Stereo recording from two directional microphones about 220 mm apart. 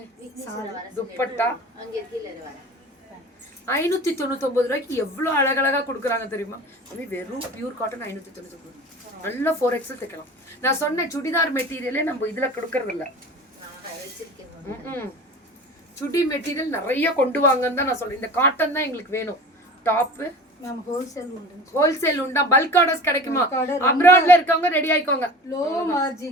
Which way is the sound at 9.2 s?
10° left (ahead or behind).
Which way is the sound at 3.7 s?
10° left (ahead or behind).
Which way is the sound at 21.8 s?
15° left (ahead or behind).